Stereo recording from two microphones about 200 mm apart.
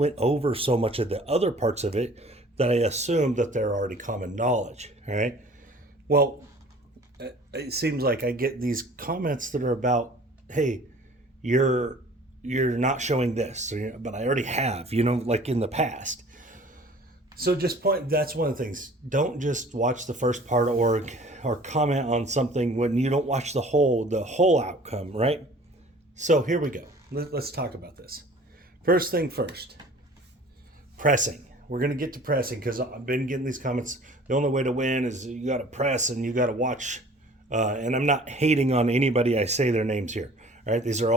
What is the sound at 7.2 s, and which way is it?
Speech, 55° right (ahead or behind).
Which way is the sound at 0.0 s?
30° right (ahead or behind).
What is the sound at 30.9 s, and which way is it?
Speech, 40° right (ahead or behind).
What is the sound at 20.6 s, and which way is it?
Speech, 40° right (ahead or behind).